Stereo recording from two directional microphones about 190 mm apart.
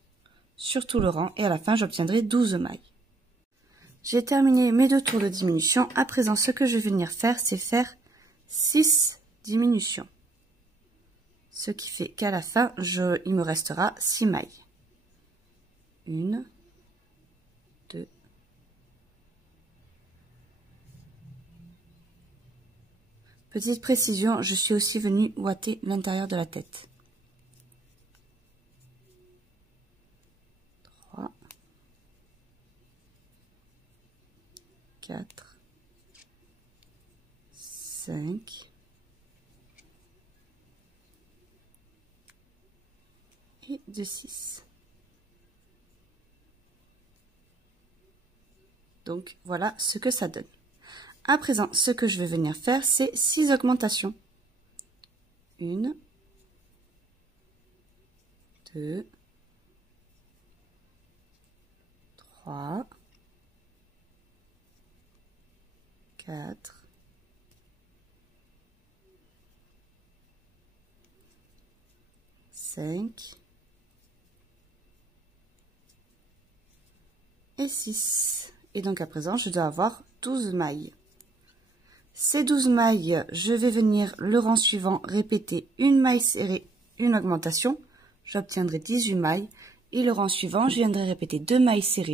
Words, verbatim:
sur tout le rang et à la fin j'obtiendrai douze mailles. J'ai terminé mes deux tours de diminution. À présent, ce que je vais venir faire, c'est faire six diminutions. Ce qui fait qu'à la fin, je, il me restera six mailles. une, deux, petite précision, je suis aussi venue ouater l'intérieur de la tête. trois, quatre, cinq, et de six. Donc voilà ce que ça donne. À présent, ce que je vais venir faire, c'est six augmentations. une, deux, trois, quatre, cinq et six. Et donc à présent, je dois avoir douze mailles. Ces douze mailles, je vais venir le rang suivant répéter une maille serrée, une augmentation. J'obtiendrai dix-huit mailles. Et le rang suivant, je viendrai répéter deux mailles serrées.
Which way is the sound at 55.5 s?
20° right (ahead or behind).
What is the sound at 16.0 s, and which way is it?
Speech, 20° right (ahead or behind).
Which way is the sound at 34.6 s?
20° right (ahead or behind).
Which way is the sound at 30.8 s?
20° right (ahead or behind).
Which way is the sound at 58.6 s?
20° right (ahead or behind).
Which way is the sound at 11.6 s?
20° right (ahead or behind).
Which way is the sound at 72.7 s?
20° right (ahead or behind).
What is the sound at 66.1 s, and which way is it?
Speech, 20° right (ahead or behind).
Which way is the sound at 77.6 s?
20° right (ahead or behind).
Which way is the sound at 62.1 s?
25° right (ahead or behind).